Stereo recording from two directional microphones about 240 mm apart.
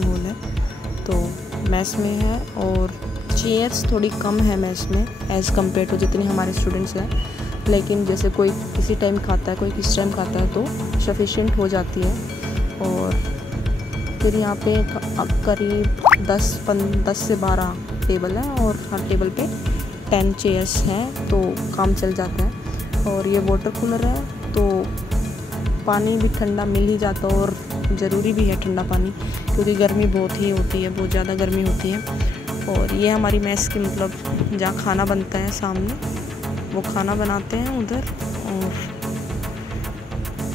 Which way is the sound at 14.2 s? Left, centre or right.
Centre.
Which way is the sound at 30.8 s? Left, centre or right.
Centre.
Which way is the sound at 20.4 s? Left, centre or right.
Left.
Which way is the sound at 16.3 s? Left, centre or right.
Centre.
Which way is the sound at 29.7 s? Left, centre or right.
Centre.